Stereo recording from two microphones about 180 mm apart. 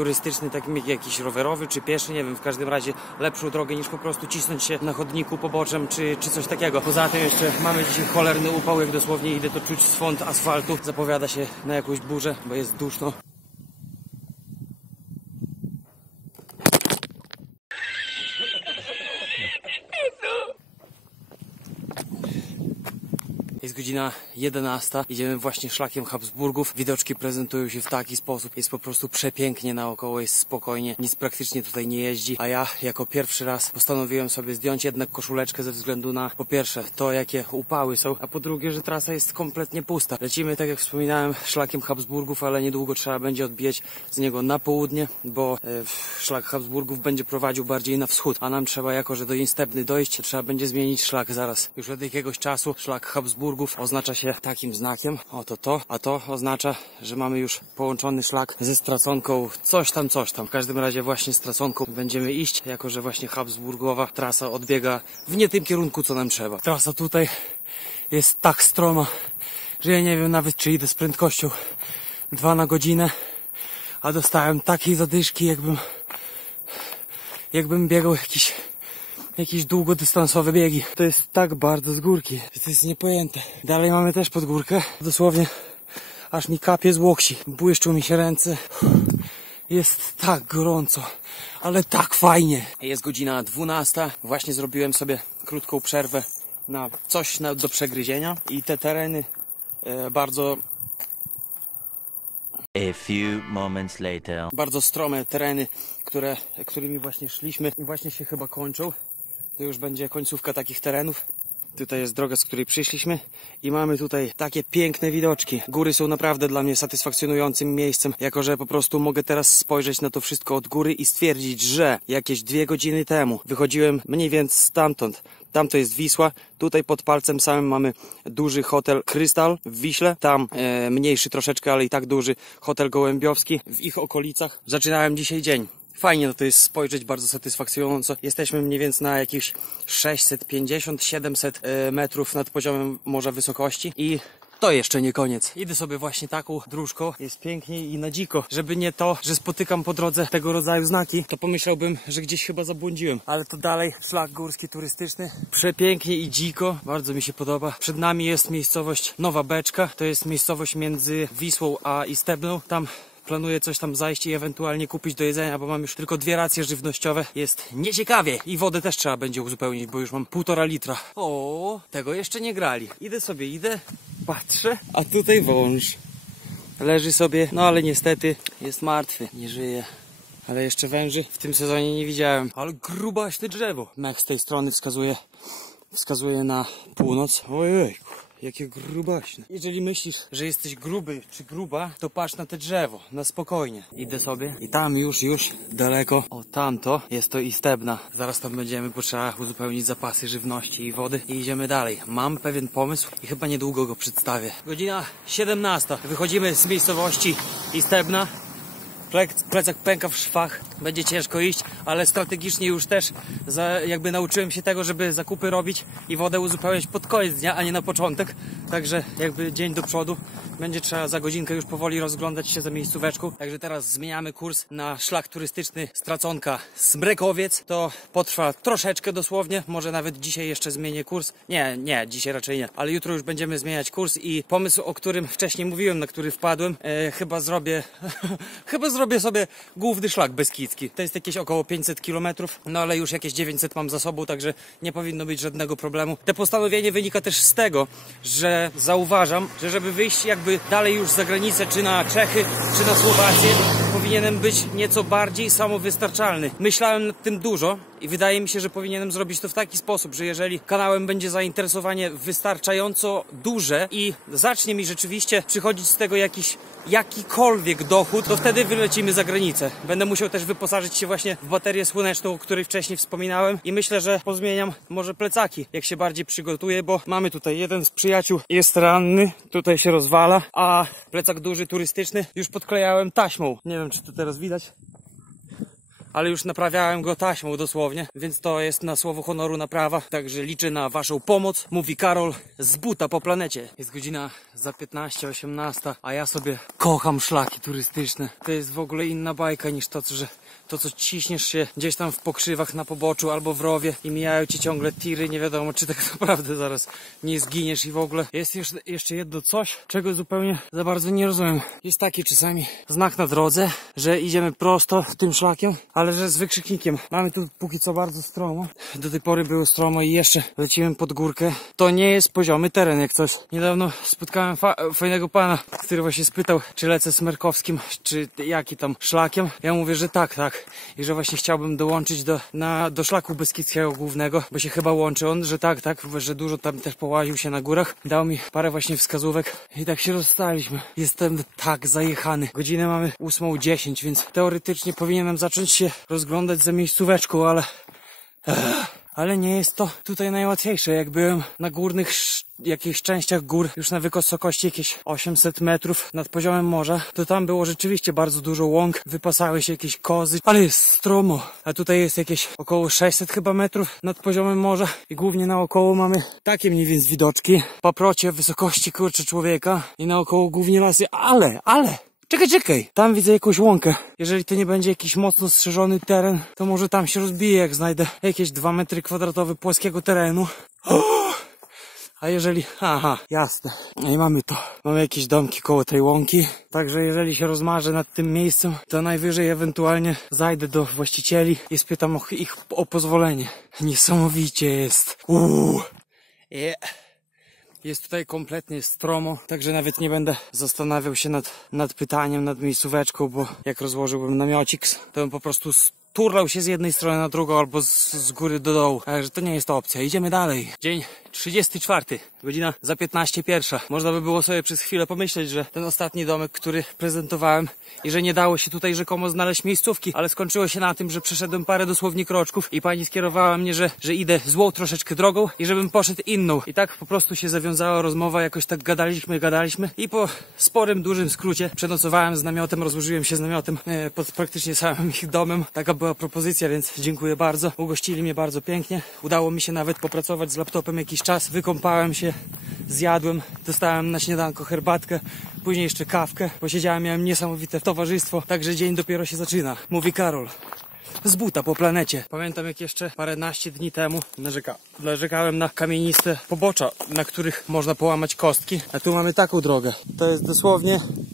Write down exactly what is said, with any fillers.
turystyczny, taki jakiś rowerowy czy pieszy, nie wiem, w każdym razie lepszą drogę niż po prostu cisnąć się na chodniku poboczem czy, czy coś takiego. Poza tym jeszcze mamy dzisiaj cholerny upał, jak dosłownie idę, to czuć swąd asfaltu. Zapowiada się na jakąś burzę, bo jest duszno. Jest godzina jedenasta, idziemy właśnie szlakiem Habsburgów. Widoczki prezentują się w taki sposób, jest po prostu przepięknie naokoło, jest spokojnie, nic praktycznie tutaj nie jeździ, a ja jako pierwszy raz postanowiłem sobie zdjąć jednak koszuleczkę ze względu na, po pierwsze, to jakie upały są, a po drugie, że trasa jest kompletnie pusta. Lecimy, tak jak wspominałem, szlakiem Habsburgów, ale niedługo trzeba będzie odbijać z niego na południe, bo e, szlak Habsburgów będzie prowadził bardziej na wschód, a nam trzeba, jako że do Instebny dojść, trzeba będzie zmienić szlak zaraz. Już od jakiegoś czasu szlak Habsburgów oznacza się takim znakiem, oto to, a to oznacza, że mamy już połączony szlak ze Straconką, coś tam, coś tam. W każdym razie właśnie Straconką będziemy iść, jako że właśnie Habsburgowa trasa odbiega w nie tym kierunku, co nam trzeba. Trasa tutaj jest tak stroma, że ja nie wiem nawet, czy idę z prędkością dwa na godzinę, a dostałem takiej zadyszki, jakbym jakbym biegał jakiś jakieś długodystansowe biegi. To jest tak bardzo z górki, że to jest niepojęte. Dalej mamy też pod górkę. Dosłownie aż mi kapie z łokci. Błyszczą mi się ręce. Jest tak gorąco, ale tak fajnie. Jest godzina dwunasta. Właśnie zrobiłem sobie krótką przerwę na coś na, do przegryzienia. I te tereny e, bardzo... A few moments later. Bardzo strome tereny, które, którymi właśnie szliśmy, właśnie się chyba kończą. To już będzie końcówka takich terenów. Tutaj jest droga, z której przyszliśmy i mamy tutaj takie piękne widoczki. Góry są naprawdę dla mnie satysfakcjonującym miejscem, jako że po prostu mogę teraz spojrzeć na to wszystko od góry i stwierdzić, że jakieś dwie godziny temu wychodziłem mniej więcej stamtąd. Tam to jest Wisła, tutaj pod palcem samym mamy duży hotel Krystal w Wiśle, tam e, mniejszy troszeczkę, ale i tak duży hotel Gołębiowski w ich okolicach. Zaczynałem dzisiaj dzień. Fajnie no to jest spojrzeć, bardzo satysfakcjonująco. Jesteśmy mniej więcej na jakieś sześćset pięćdziesiąt siedemset metrów nad poziomem morza wysokości i to jeszcze nie koniec. Idę sobie właśnie taką dróżką, jest pięknie i na dziko. Żeby nie to, że spotykam po drodze tego rodzaju znaki, to pomyślałbym, że gdzieś chyba zabłądziłem. Ale to dalej szlak górski turystyczny. Przepięknie i dziko, bardzo mi się podoba. Przed nami jest miejscowość Nowa Beczka, to jest miejscowość między Wisłą a Instebną. Tam planuję coś tam zajść i ewentualnie kupić do jedzenia, bo mam już tylko dwie racje żywnościowe. Jest nieciekawie i wodę też trzeba będzie uzupełnić, bo już mam półtora litra. O, tego jeszcze nie grali. Idę sobie, idę, patrzę, a tutaj wąż. Leży sobie, no ale niestety jest martwy, nie żyje. Ale jeszcze węży w tym sezonie nie widziałem. Ale grubaśne drzewo. Mech z tej strony wskazuje, wskazuje na północ. Ojejku. Jakie grubaśne. Jeżeli myślisz, że jesteś gruby czy gruba, to patrz na te drzewo, na spokojnie. Idę sobie i tam już, już daleko, o tamto, jest to Instebna. Zaraz tam będziemy, bo trzeba uzupełnić zapasy żywności i wody i idziemy dalej. Mam pewien pomysł i chyba niedługo go przedstawię. Godzina siedemnasta. Wychodzimy z miejscowości Instebna. Plecak pęka w szwach, będzie ciężko iść, ale strategicznie już też za, jakby nauczyłem się tego, żeby zakupy robić i wodę uzupełniać pod koniec dnia, a nie na początek. Także jakby dzień do przodu będzie trzeba za godzinkę już powoli rozglądać się za miejscóweczką. Także teraz zmieniamy kurs na szlak turystyczny Straconka Smrekowiec. To potrwa troszeczkę dosłownie, może nawet dzisiaj jeszcze zmienię kurs. Nie, nie, dzisiaj raczej nie, ale jutro już będziemy zmieniać kurs i pomysł, o którym wcześniej mówiłem, na który wpadłem, e, chyba zrobię Chyba zrobię sobie główny szlak beskidzki. To jest jakieś około pięćset kilometrów, no ale już jakieś dziewięćset mam za sobą, także nie powinno być żadnego problemu. To postanowienie wynika też z tego, że zauważam, że żeby wyjść jakby dalej już za granicę, czy na Czechy, czy na Słowację, powinienem być nieco bardziej samowystarczalny. Myślałem nad tym dużo i wydaje mi się, że powinienem zrobić to w taki sposób, że jeżeli kanałem będzie zainteresowanie wystarczająco duże i zacznie mi rzeczywiście przychodzić z tego jakiś jakikolwiek dochód, to wtedy wylecimy za granicę. Będę musiał też wyposażyć się właśnie w baterię słoneczną, o której wcześniej wspominałem i myślę, że pozmieniam może plecaki, jak się bardziej przygotuję, bo mamy tutaj jeden z przyjaciół jest ranny, tutaj się rozwala, a plecak duży, turystyczny już podklejałem taśmą. Nie wiem, czy to teraz widać, ale już naprawiałem go taśmą dosłownie, więc to jest na słowo honoru naprawa, także liczę na waszą pomoc. Mówi Karol z buta po planecie. Jest godzina za piętnaście, osiemnaście, a ja sobie kocham szlaki turystyczne. To jest w ogóle inna bajka niż to, że to, co ciśniesz się gdzieś tam w pokrzywach na poboczu albo w rowie i mijają ci ciągle tiry, nie wiadomo, czy tak naprawdę zaraz nie zginiesz i w ogóle. Jest jeszcze jedno coś, czego zupełnie za bardzo nie rozumiem. Jest taki czasami znak na drodze, że idziemy prosto tym szlakiem, ale że z wykrzyknikiem. Mamy tu póki co bardzo stromo. Do tej pory było stromo i jeszcze lecimy pod górkę. To nie jest poziomy teren jak coś. Niedawno spotkałem fa fajnego pana, który właśnie spytał, czy lecę smerkowskim, czy jaki tam szlakiem. Ja mówię, że tak, tak. I że właśnie chciałbym dołączyć do, na, do szlaku beskidzkiego głównego, bo się chyba łączy on, że tak, tak, że dużo tam też połaził się na górach. Dał mi parę właśnie wskazówek i tak się rozstaliśmy. Jestem tak zajechany. Godzinę mamy ósmą dziesięć, więc teoretycznie powinienem zacząć się rozglądać za miejscóweczką, ale... Ech. Ale nie jest to tutaj najłatwiejsze. Jak byłem na górnych jakichś częściach gór, już na wysokości jakieś osiemset metrów nad poziomem morza, to tam było rzeczywiście bardzo dużo łąk, wypasały się jakieś kozy, ale jest stromo. A tutaj jest jakieś około sześćset chyba metrów nad poziomem morza i głównie naokoło mamy takie mniej więcej widoczki. Paprocie w wysokości kurczę człowieka i naokoło głównie lasy, ale, ale... Czekaj, czekaj, tam widzę jakąś łąkę. Jeżeli to nie będzie jakiś mocno strzeżony teren, to może tam się rozbije, jak znajdę jakieś dwa metry kwadratowe płaskiego terenu. Oh! A jeżeli... Aha, jasne. I mamy to. Mamy jakieś domki koło tej łąki. Także jeżeli się rozmarzę nad tym miejscem, to najwyżej ewentualnie zajdę do właścicieli i spytam ich o pozwolenie. Niesamowicie jest. Uuu. Yeah. Jest tutaj kompletnie stromo, także nawet nie będę zastanawiał się nad, nad pytaniem, nad miejscóweczką, bo jak rozłożyłbym namiocik, to bym po prostu turlał się z jednej strony na drugą albo z, z góry do dołu. Także to nie jest to opcja. Idziemy dalej. Dzień trzydziesty czwarty. Godzina za piętnaście pierwsza. Można by było sobie przez chwilę pomyśleć, że ten ostatni domek, który prezentowałem i że nie dało się tutaj rzekomo znaleźć miejscówki, ale skończyło się na tym, że przeszedłem parę dosłownie kroczków i pani skierowała mnie, że, że idę złą troszeczkę drogą i żebym poszedł inną. I tak po prostu się zawiązała rozmowa, jakoś tak gadaliśmy, gadaliśmy i po sporym, dużym skrócie przenocowałem z namiotem, rozłożyłem się z namiotem e, pod praktycznie samym ich domem. Taka była propozycja, więc dziękuję bardzo. Ugościli mnie bardzo pięknie. Udało mi się nawet popracować z laptopem jakiś czas. Wykąpałem się, zjadłem, dostałem na śniadanko herbatkę, później jeszcze kawkę. Posiedziałem, miałem niesamowite towarzystwo, także dzień dopiero się zaczyna. Mówi Karol. Z buta po planecie. Pamiętam, jak jeszcze paręnaście dni temu narzeka narzekałem na kamieniste pobocza, na których można połamać kostki. A tu mamy taką drogę. To jest dosłownie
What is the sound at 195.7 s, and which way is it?
Speech, 65° left (ahead or behind).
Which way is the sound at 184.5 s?
20° right (ahead or behind).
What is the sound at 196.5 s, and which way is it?
Speech, 5° left (ahead or behind).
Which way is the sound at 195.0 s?
35° left (ahead or behind).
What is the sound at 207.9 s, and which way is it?
Speech, 5° left (ahead or behind).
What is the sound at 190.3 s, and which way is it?
Speech, centre (ahead or behind).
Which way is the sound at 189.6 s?
35° right (ahead or behind).